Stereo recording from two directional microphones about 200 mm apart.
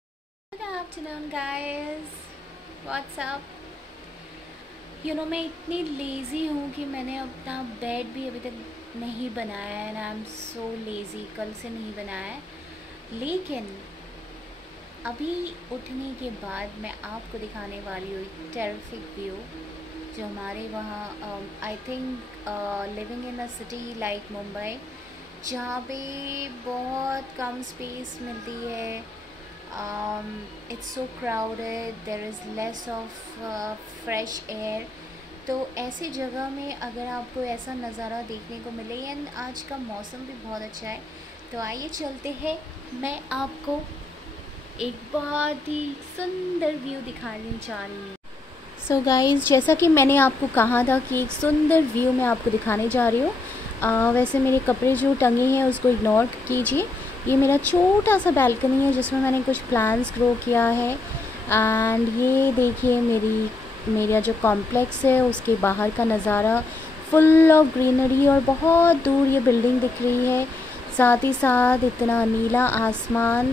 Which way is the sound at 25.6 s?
15° right (ahead or behind).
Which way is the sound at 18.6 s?
10° right (ahead or behind).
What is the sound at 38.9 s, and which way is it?
Speech, 15° right (ahead or behind).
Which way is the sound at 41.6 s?
15° right (ahead or behind).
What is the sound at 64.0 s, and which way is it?
Speech, 10° left (ahead or behind).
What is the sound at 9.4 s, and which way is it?
Speech, 5° right (ahead or behind).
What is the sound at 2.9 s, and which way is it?
Speech, 5° right (ahead or behind).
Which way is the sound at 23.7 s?
10° right (ahead or behind).